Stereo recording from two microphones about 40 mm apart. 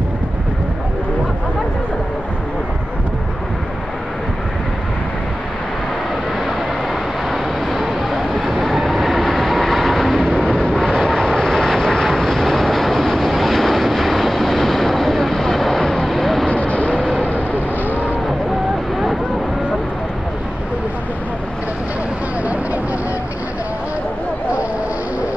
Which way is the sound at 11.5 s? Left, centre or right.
Centre.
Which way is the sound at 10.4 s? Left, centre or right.
Left.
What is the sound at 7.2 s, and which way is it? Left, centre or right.
Vehicle, centre.